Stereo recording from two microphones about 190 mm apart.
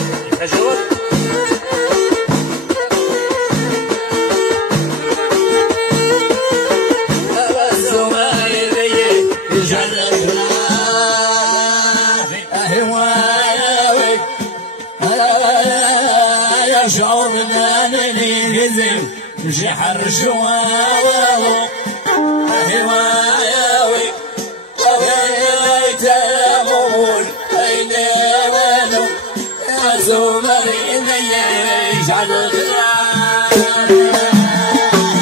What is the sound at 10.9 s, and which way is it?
Music, 25° left (ahead or behind).